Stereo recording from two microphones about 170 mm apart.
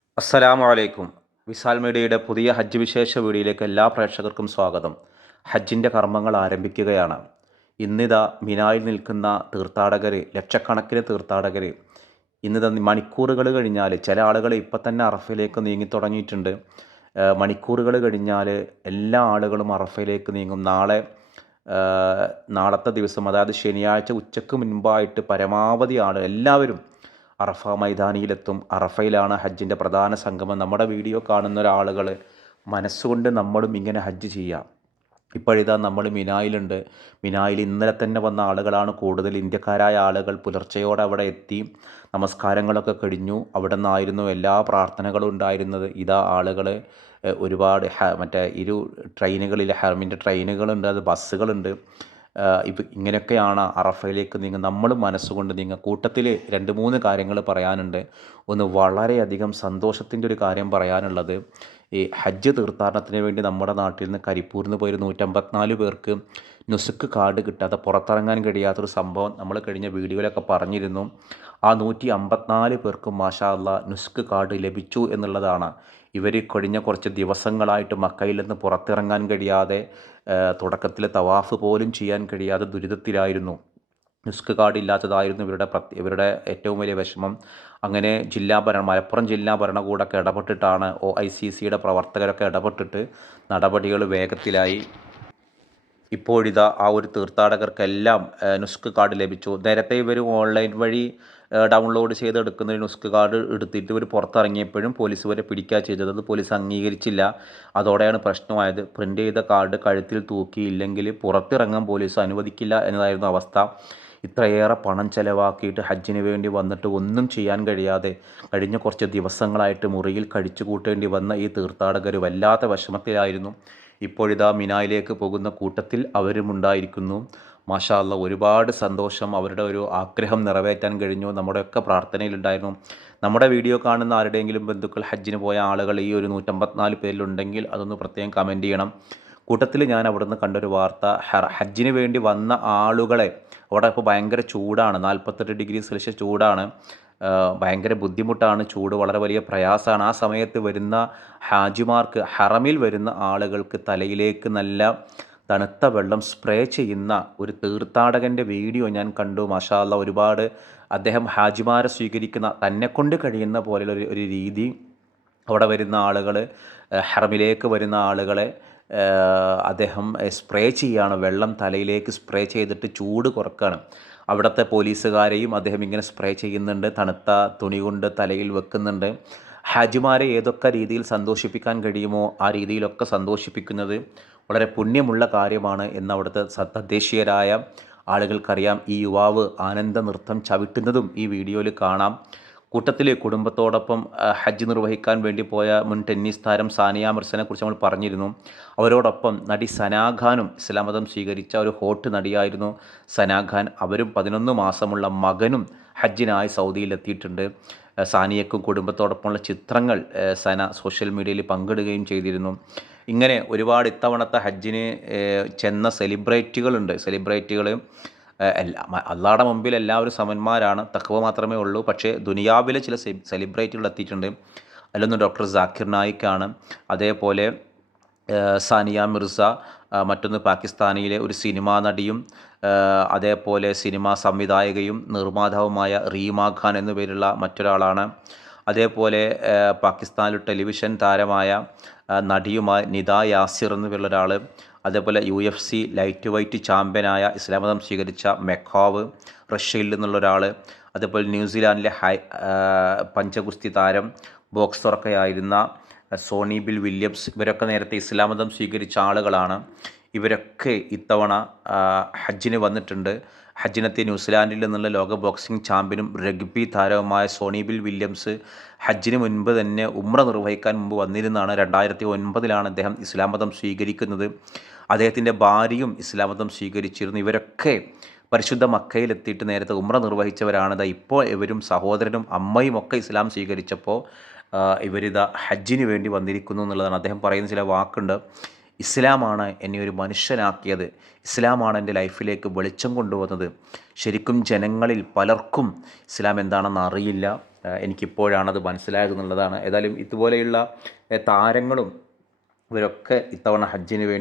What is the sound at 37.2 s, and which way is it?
Speech, 15° right (ahead or behind).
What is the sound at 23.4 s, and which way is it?
Speech, 20° right (ahead or behind).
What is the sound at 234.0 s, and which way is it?
Speech, centre (ahead or behind).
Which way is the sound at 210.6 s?
10° right (ahead or behind).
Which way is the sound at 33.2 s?
10° right (ahead or behind).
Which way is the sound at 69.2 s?
5° right (ahead or behind).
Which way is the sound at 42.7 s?
25° right (ahead or behind).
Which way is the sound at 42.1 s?
10° right (ahead or behind).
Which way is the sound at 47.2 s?
25° right (ahead or behind).